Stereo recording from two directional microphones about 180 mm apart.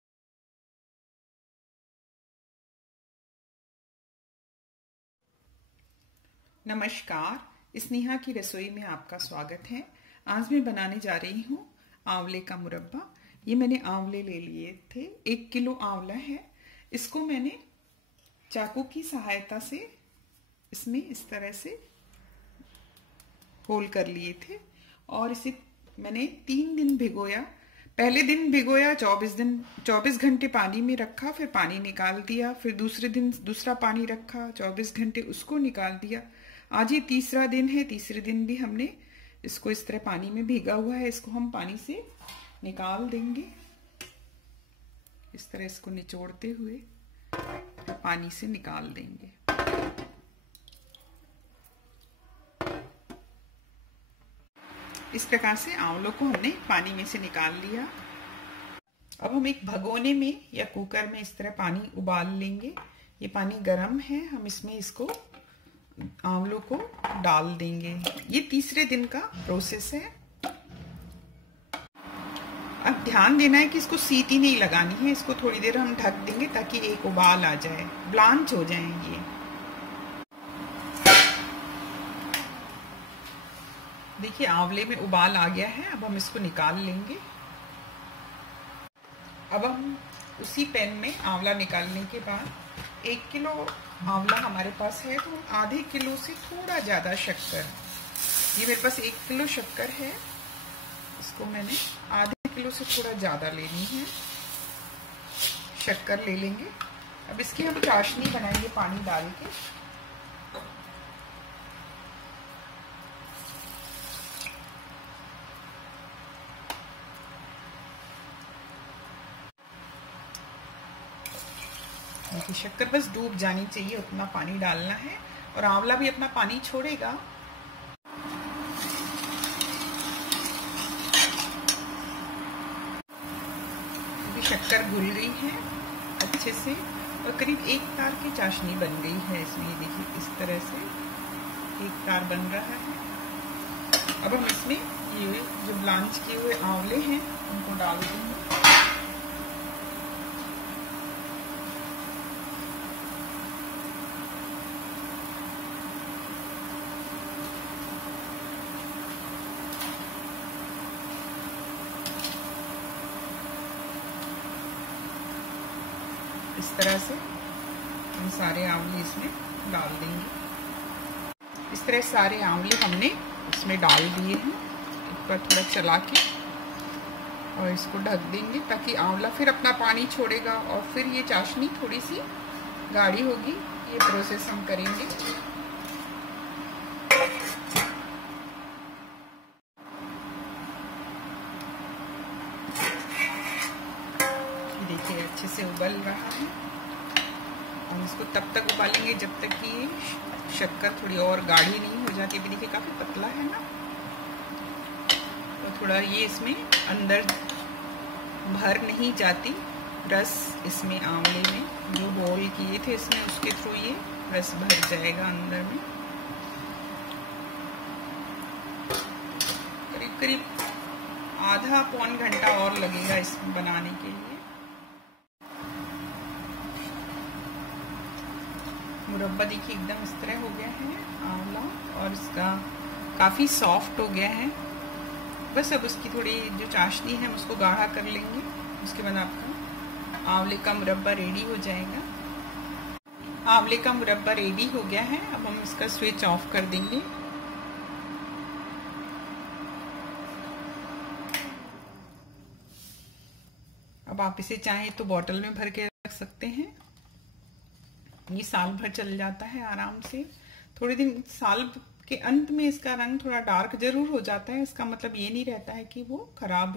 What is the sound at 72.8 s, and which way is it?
A woman's voice, 50° left (ahead or behind).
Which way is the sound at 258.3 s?
45° left (ahead or behind).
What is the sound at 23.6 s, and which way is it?
Speech, 50° left (ahead or behind).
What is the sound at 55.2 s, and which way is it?
Speech, 55° left (ahead or behind).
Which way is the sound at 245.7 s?
50° left (ahead or behind).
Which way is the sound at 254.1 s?
45° left (ahead or behind).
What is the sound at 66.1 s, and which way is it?
Speech, 50° left (ahead or behind).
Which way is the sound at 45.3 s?
55° left (ahead or behind).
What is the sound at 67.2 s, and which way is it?
Speech, 45° left (ahead or behind).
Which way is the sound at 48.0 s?
55° left (ahead or behind).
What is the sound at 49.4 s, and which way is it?
Music, centre (ahead or behind).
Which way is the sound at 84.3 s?
45° left (ahead or behind).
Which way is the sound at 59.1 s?
45° left (ahead or behind).